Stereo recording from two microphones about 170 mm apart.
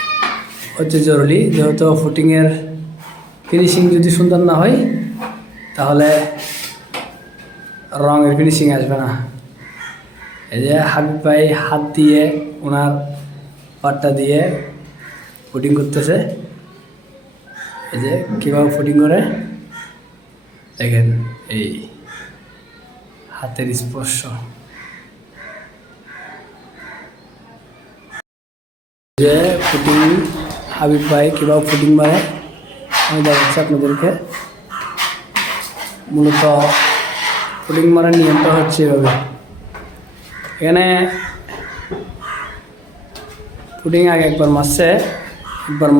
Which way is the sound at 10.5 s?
15° right (ahead or behind).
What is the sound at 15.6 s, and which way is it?
Speech, 20° right (ahead or behind).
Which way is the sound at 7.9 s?
20° right (ahead or behind).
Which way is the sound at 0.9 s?
15° right (ahead or behind).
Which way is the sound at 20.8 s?
15° right (ahead or behind).